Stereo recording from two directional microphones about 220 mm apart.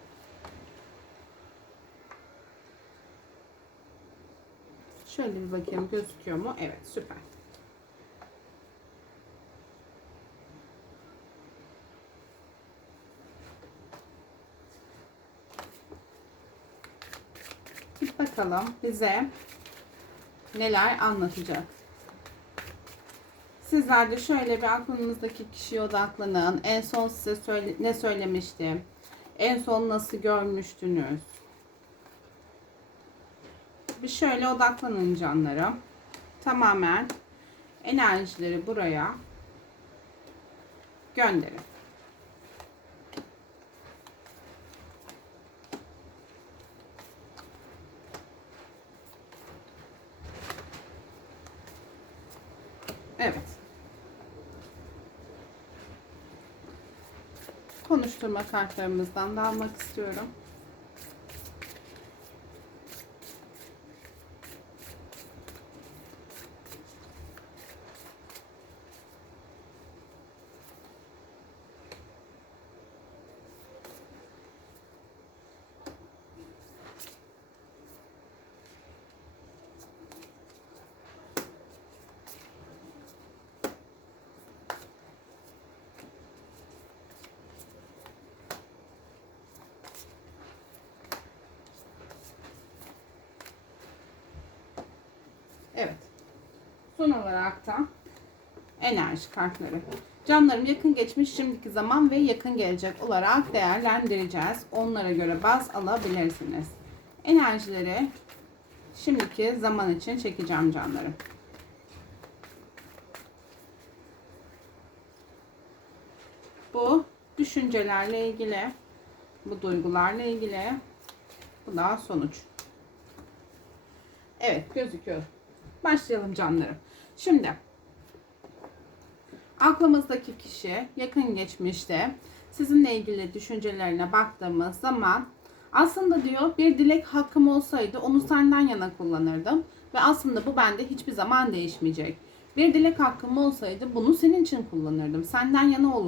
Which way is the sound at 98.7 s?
20° left (ahead or behind).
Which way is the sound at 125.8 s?
15° left (ahead or behind).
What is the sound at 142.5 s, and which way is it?
A woman's voice, 20° left (ahead or behind).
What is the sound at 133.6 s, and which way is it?
A woman's voice, 20° left (ahead or behind).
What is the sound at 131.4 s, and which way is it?
A woman's voice, 25° left (ahead or behind).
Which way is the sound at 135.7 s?
20° left (ahead or behind).